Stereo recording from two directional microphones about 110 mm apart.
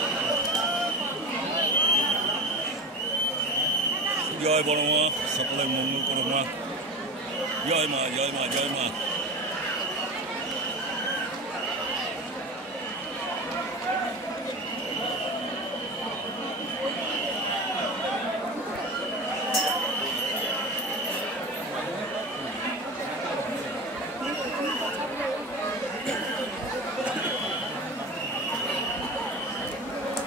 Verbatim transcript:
জয় বড় মা, সকলের মঙ্গল করো মা। জয় মা, জয় মা, জয় মা।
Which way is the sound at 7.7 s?
90° right.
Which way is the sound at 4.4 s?
75° right (ahead or behind).